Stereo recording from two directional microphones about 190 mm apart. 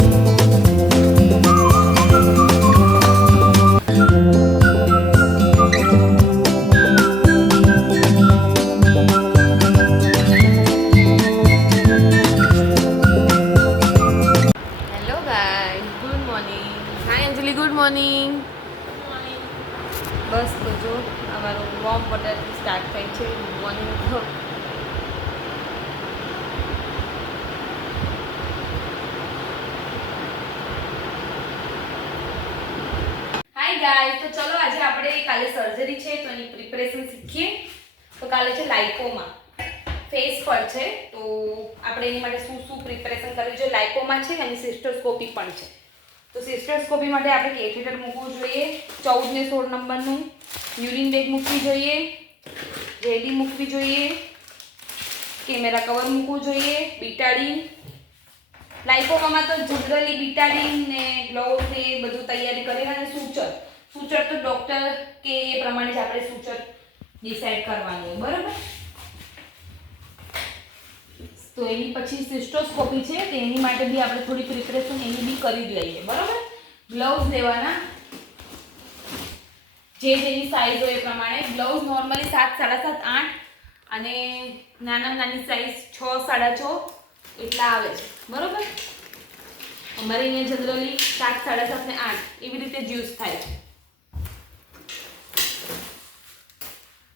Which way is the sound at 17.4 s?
15° left (ahead or behind).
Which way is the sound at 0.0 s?
Centre (ahead or behind).